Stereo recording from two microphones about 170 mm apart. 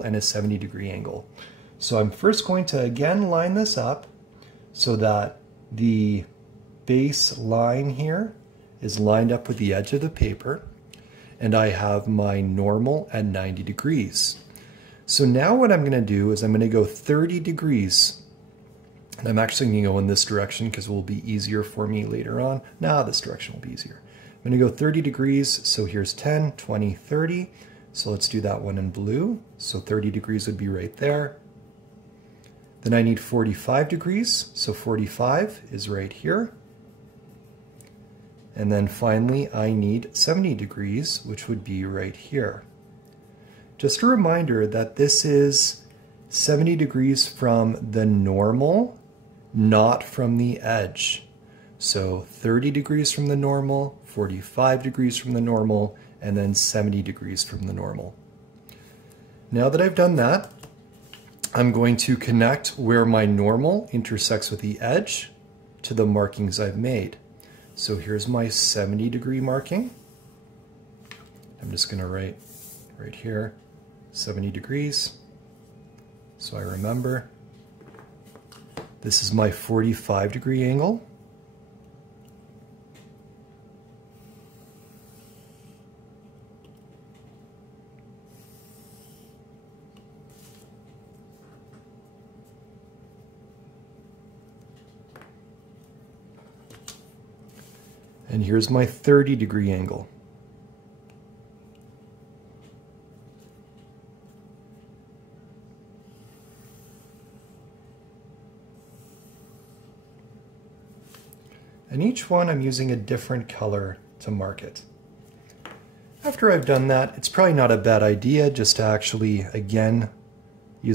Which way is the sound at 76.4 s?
60° right (ahead or behind).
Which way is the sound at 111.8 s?
55° right (ahead or behind).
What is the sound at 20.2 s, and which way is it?
Speech, 60° right (ahead or behind).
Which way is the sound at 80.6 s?
60° right (ahead or behind).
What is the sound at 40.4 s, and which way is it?
Speech, 60° right (ahead or behind).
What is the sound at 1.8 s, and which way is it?
Speech, 40° right (ahead or behind).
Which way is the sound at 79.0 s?
60° right (ahead or behind).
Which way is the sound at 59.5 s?
60° right (ahead or behind).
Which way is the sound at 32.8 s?
55° right (ahead or behind).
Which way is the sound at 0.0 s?
60° right (ahead or behind).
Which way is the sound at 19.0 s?
60° right (ahead or behind).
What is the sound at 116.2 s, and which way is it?
Speech, 60° right (ahead or behind).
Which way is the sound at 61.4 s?
60° right (ahead or behind).